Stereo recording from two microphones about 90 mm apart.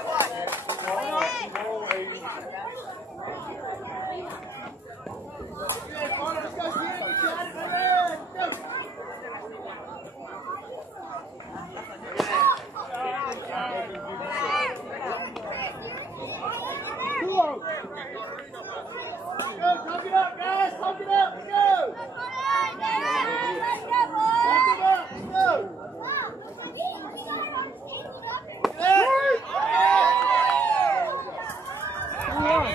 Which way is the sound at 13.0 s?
10° right (ahead or behind).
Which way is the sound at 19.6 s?
20° left (ahead or behind).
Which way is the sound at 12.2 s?
Centre (ahead or behind).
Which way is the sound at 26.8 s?
25° left (ahead or behind).